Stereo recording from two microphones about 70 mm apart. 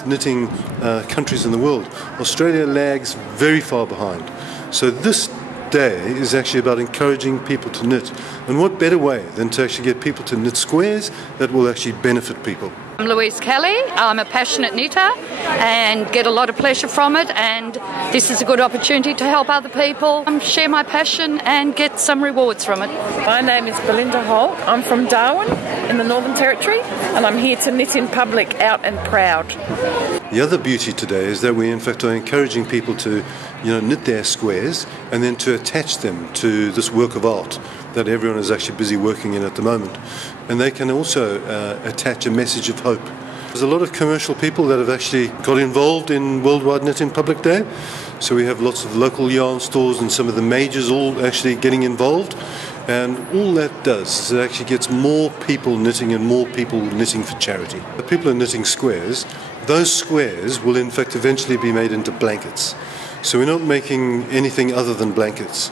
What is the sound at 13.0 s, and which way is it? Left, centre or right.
Speech, centre.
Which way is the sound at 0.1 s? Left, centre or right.
Centre.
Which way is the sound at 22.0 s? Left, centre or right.
Centre.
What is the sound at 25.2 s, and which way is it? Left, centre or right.
A woman's voice, right.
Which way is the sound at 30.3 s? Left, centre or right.
Centre.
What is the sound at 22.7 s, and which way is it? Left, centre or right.
A woman's voice, right.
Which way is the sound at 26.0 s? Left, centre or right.
Right.